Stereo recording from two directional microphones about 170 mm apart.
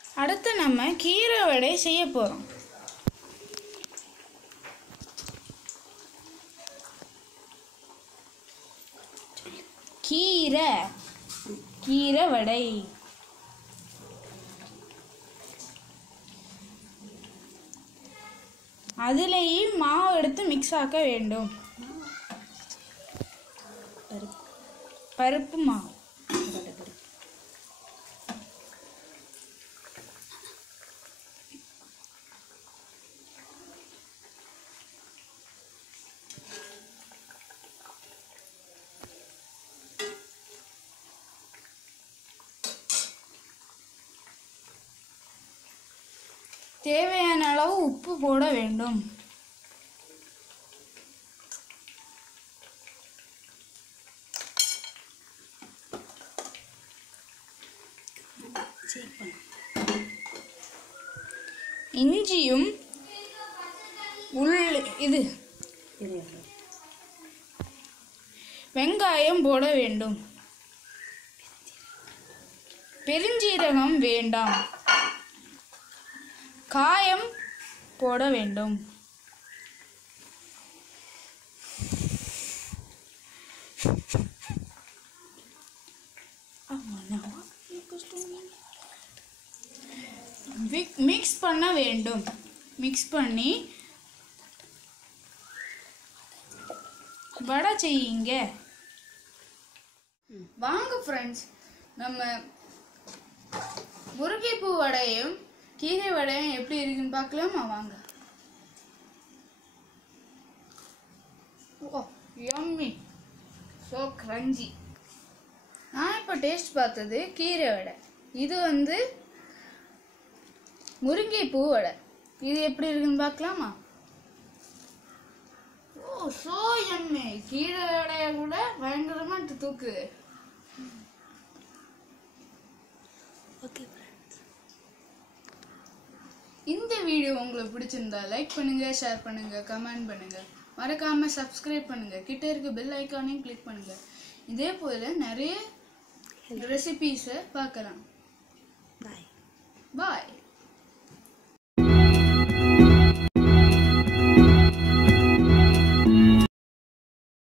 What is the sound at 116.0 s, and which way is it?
A woman's voice, 15° left (ahead or behind).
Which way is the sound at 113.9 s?
5° right (ahead or behind).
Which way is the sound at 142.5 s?
Centre (ahead or behind).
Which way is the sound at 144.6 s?
Centre (ahead or behind).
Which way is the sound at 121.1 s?
20° left (ahead or behind).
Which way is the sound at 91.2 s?
10° left (ahead or behind).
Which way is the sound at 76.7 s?
Centre (ahead or behind).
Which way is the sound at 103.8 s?
Centre (ahead or behind).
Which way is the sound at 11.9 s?
10° left (ahead or behind).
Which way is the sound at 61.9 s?
10° left (ahead or behind).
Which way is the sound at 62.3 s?
10° left (ahead or behind).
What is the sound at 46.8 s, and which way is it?
Speech, 5° left (ahead or behind).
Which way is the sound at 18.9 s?
20° left (ahead or behind).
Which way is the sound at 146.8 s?
5° right (ahead or behind).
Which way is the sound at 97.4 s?
Centre (ahead or behind).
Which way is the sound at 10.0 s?
5° left (ahead or behind).